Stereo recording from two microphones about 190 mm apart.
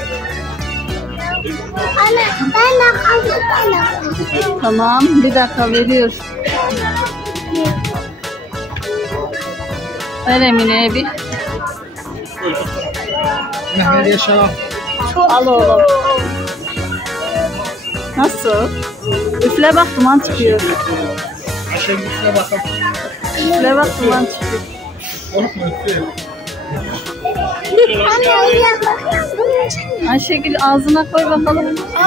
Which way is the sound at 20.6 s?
Centre (ahead or behind).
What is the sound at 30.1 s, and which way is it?
Speech, 10° right (ahead or behind).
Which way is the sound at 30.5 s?
Centre (ahead or behind).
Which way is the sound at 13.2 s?
Centre (ahead or behind).